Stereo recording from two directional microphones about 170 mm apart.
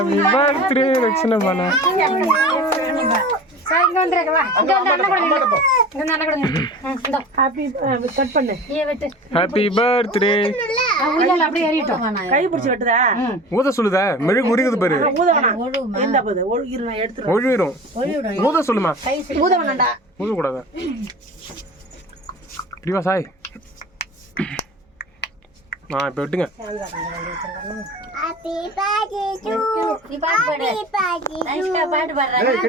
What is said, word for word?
Happy birthday Rakshana Bala. Happy Happy birthday. கை பிடிச்சு வெட்டுதா ஊத சொல்லுதா மெழுகு உரிக்குது பாரு ஊத வேணாம் இந்த போது ஒழுகிரு நான் எடுத்துறேன் ஒழுகிரும் ஊத சொல்லுமா ஊத வேணாம்டா ஊத கூடாது பிரிவா சாய் நான் இப்ப வெட்டுங்க happy birthday to happy birthday பாட்டு பாடுறா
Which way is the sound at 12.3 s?
50° right (ahead or behind).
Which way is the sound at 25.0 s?
80° left.